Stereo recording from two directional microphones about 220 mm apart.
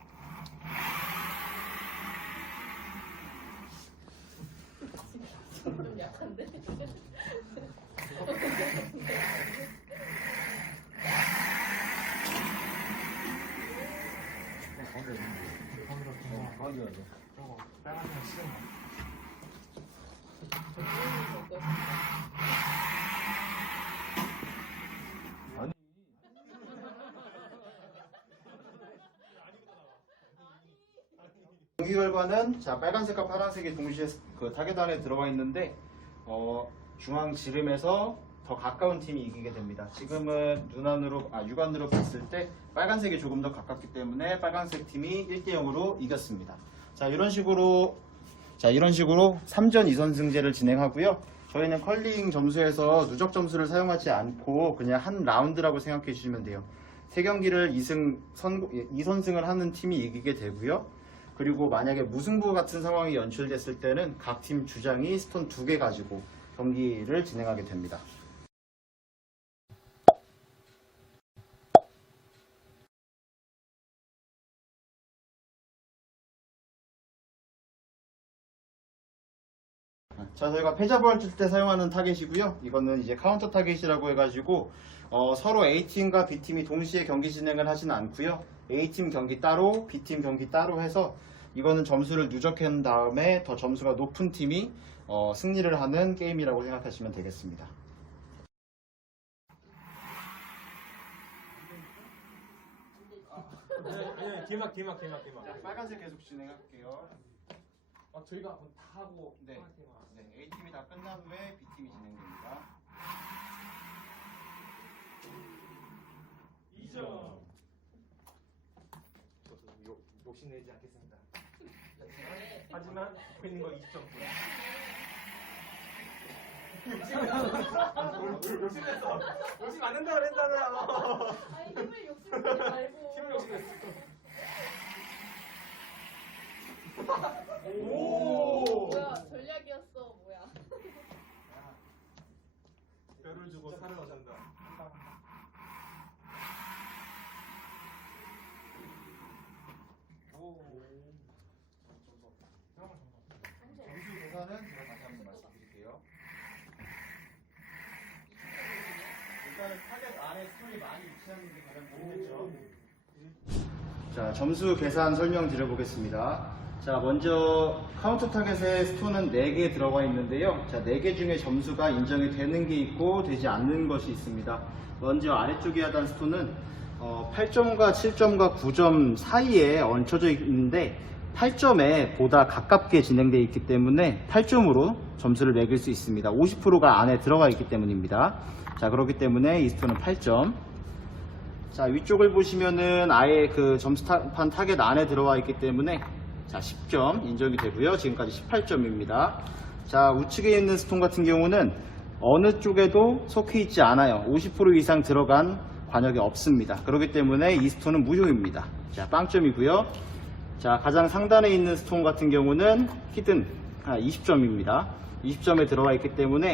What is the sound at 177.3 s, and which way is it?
A woman's voice, centre (ahead or behind).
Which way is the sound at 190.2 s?
20° left (ahead or behind).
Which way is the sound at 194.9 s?
Centre (ahead or behind).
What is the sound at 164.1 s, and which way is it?
A man's voice, centre (ahead or behind).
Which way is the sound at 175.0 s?
Centre (ahead or behind).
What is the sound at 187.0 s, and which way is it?
A woman's voice, centre (ahead or behind).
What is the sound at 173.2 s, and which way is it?
A man's voice, centre (ahead or behind).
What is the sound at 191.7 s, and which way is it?
A woman's voice, centre (ahead or behind).